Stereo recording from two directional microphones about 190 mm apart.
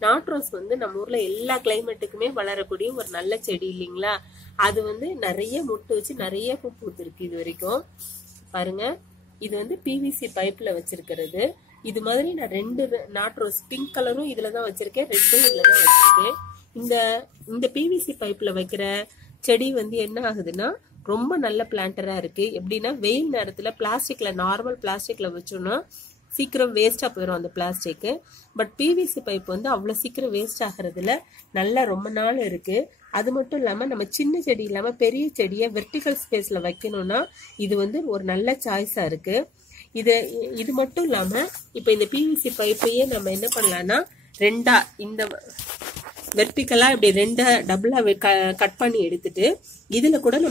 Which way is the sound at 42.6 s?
40° left (ahead or behind).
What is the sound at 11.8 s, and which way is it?
A woman's voice, 15° left (ahead or behind).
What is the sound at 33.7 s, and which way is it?
A woman's voice, 15° left (ahead or behind).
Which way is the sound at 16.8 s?
15° left (ahead or behind).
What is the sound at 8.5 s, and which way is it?
A woman's voice, 15° left (ahead or behind).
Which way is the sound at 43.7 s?
Centre (ahead or behind).